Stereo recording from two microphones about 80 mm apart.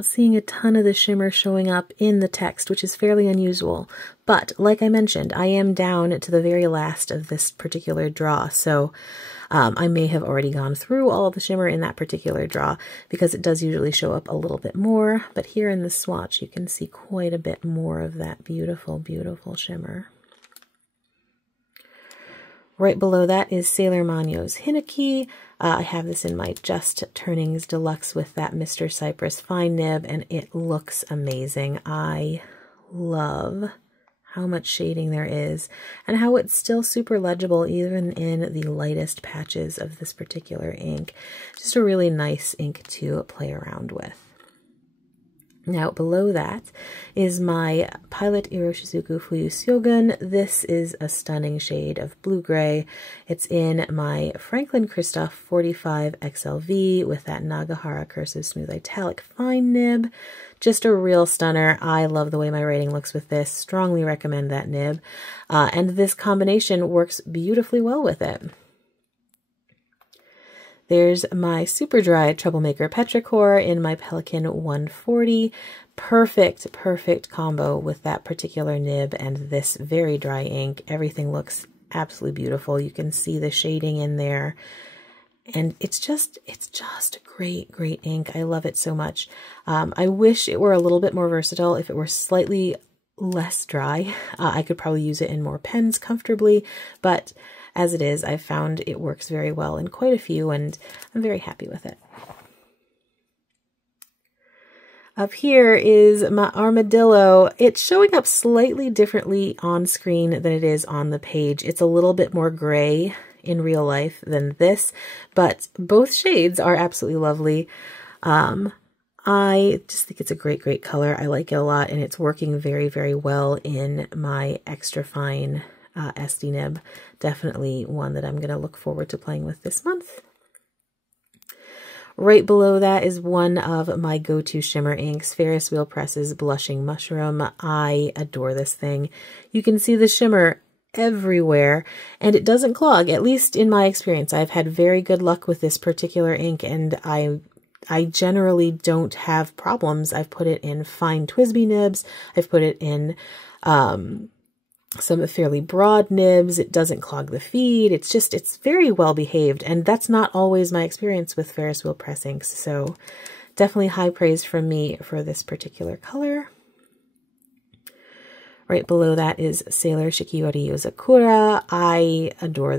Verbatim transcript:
Seeing a ton of the shimmer showing up in the text, which is fairly unusual. But like I mentioned, I am down to the very last of this particular draw, so um, I may have already gone through all of the shimmer in that particular draw because it does usually show up a little bit more. But here in the swatch, you can see quite a bit more of that beautiful, beautiful shimmer. Right below that is Sailor Manyo's Hinoki. Uh, I have this in my Just Turnings Deluxe with that Mister Cypress fine nib, and it looks amazing. I love how much shading there is and how it's still super legible even in the lightest patches of this particular ink. Just a really nice ink to play around with. Now below that is my Pilot Iroshizuku Fuyusyogun. This is a stunning shade of blue-gray. It's in my Franklin Christoph forty-five X L V with that Nagahara Cursive Smooth Italic fine nib. Just a real stunner. I love the way my writing looks with this. Strongly recommend that nib. Uh, and this combination works beautifully well with it. There's my super dry Troublemaker Petrichor in my Pelikan one forty. Perfect, perfect combo with that particular nib and this very dry ink. Everything looks absolutely beautiful. You can see the shading in there. And it's just, it's just a great, great ink. I love it so much. Um, I wish it were a little bit more versatile. If it were slightly less dry, uh, I could probably use it in more pens comfortably, but as it is, I've found it works very well in quite a few, and I'm very happy with it. Up here is my Armadillo. It's showing up slightly differently on screen than it is on the page. It's a little bit more gray in real life than this, but both shades are absolutely lovely. Um, I just think it's a great, great color. I like it a lot, and it's working very, very well in my extra fine Uh, S D nib. Definitely one that I'm going to look forward to playing with this month. Right below that is one of my go-to shimmer inks, Ferris Wheel Press's Blushing Mushroom. I adore this thing. You can see the shimmer everywhere, and it doesn't clog, at least in my experience. I've had very good luck with this particular ink, and I I generally don't have problems. I've put it in fine T W S B I nibs. I've put it in um, some fairly broad nibs. It doesn't clog the feed. It's just, it's very well behaved, and that's not always my experience with Ferris Wheel Press inks, so definitely high praise from me for this particular color. Right below that is Sailor Shikiori Yozakura. I adore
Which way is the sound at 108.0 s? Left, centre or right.
Left.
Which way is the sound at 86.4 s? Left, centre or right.
Left.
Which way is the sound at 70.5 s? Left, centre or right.
Left.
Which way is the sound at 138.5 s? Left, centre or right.
Left.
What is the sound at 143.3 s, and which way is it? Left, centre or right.
A woman's voice, left.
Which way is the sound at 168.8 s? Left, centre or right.
Left.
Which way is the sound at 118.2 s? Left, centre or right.
Left.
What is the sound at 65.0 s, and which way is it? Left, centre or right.
Speech, left.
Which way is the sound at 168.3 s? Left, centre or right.
Left.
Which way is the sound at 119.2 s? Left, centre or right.
Left.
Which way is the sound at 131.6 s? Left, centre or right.
Left.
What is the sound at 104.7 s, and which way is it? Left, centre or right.
Speech, left.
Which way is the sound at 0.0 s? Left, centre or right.
Left.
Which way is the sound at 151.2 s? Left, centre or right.
Left.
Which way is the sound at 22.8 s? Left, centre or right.
Left.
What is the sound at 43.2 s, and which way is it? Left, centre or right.
Speech, left.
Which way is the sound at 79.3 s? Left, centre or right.
Left.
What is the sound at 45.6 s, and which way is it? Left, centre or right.
Speech, left.